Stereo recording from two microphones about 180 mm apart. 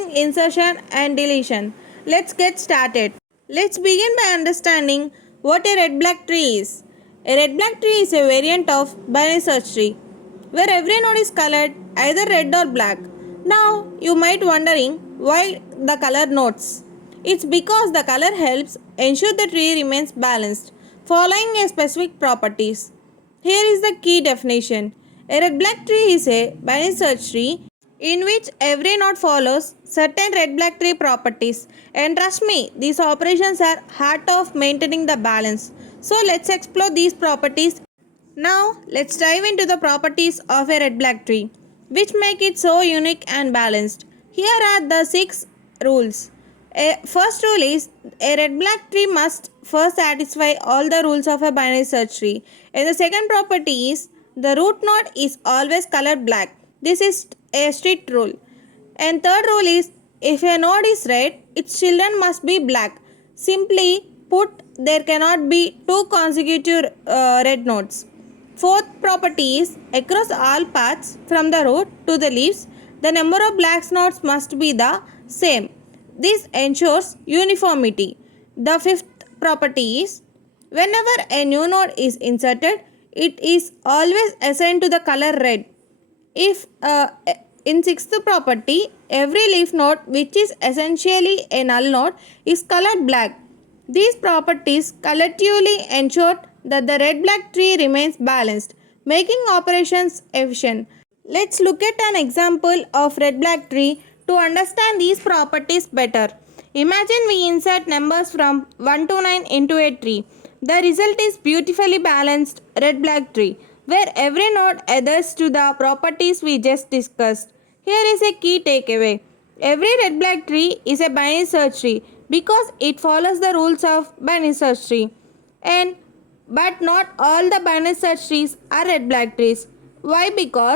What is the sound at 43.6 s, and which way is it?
A woman's voice, 40° left (ahead or behind).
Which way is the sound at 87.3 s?
40° left (ahead or behind).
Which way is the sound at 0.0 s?
40° left (ahead or behind).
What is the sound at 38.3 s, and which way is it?
A woman's voice, 50° left (ahead or behind).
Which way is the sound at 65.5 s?
40° left (ahead or behind).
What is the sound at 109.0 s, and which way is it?
A woman's voice, 40° left (ahead or behind).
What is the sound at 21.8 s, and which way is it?
A woman's voice, 30° left (ahead or behind).